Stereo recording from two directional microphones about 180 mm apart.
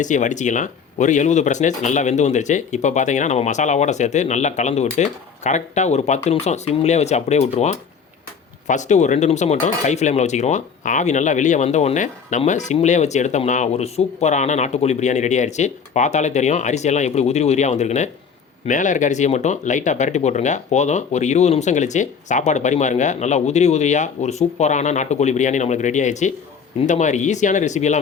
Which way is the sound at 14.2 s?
40° left (ahead or behind).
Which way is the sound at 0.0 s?
45° left (ahead or behind).